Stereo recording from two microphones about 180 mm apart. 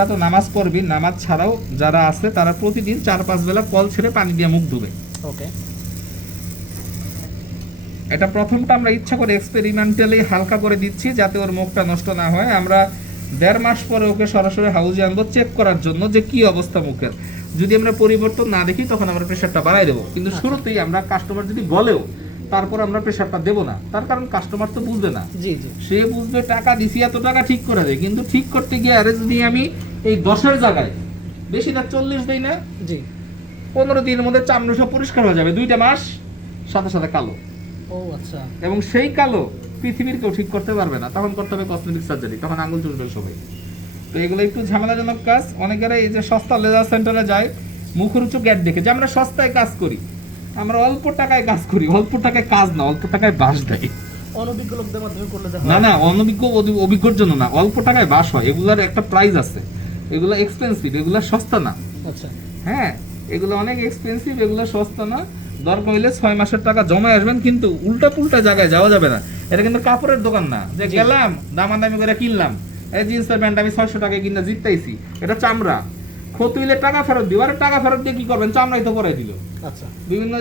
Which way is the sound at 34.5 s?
40° right (ahead or behind).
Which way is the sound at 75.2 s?
15° right (ahead or behind).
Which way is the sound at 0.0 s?
40° right (ahead or behind).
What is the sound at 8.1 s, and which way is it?
Speech, 40° right (ahead or behind).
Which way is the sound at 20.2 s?
25° right (ahead or behind).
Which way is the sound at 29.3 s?
10° right (ahead or behind).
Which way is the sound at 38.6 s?
10° right (ahead or behind).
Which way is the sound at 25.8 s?
35° right (ahead or behind).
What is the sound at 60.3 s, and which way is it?
Speech, 30° right (ahead or behind).